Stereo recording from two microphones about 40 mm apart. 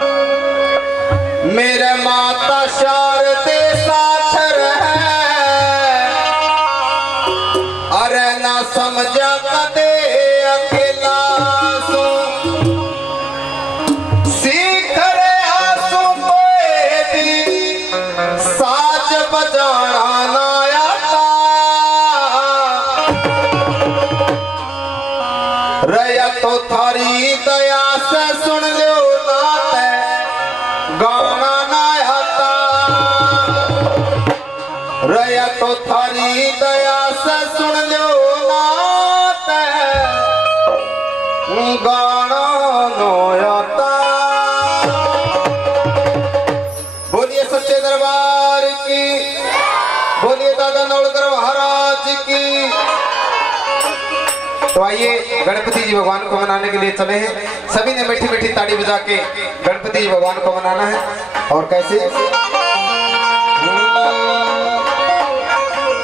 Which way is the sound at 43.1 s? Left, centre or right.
Centre.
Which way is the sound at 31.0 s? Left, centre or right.
Centre.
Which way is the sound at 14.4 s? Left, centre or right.
Centre.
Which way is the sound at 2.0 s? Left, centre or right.
Centre.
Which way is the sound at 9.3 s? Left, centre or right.
Centre.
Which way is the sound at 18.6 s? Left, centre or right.
Centre.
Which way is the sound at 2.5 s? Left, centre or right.
Centre.